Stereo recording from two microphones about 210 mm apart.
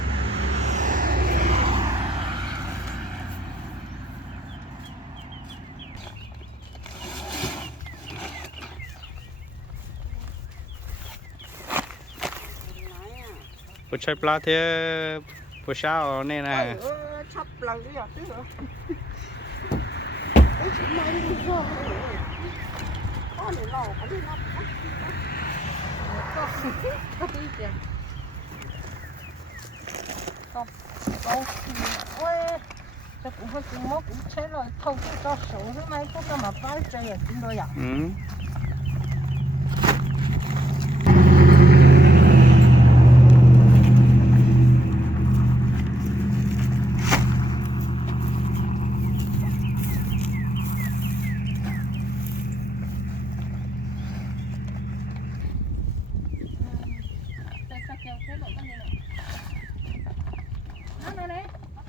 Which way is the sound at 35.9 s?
10° left (ahead or behind).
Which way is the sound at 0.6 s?
35° right (ahead or behind).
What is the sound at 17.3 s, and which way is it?
Vehicle, 10° right (ahead or behind).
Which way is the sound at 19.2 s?
55° left (ahead or behind).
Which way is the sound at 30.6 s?
10° left (ahead or behind).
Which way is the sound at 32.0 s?
15° left (ahead or behind).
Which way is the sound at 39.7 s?
20° right (ahead or behind).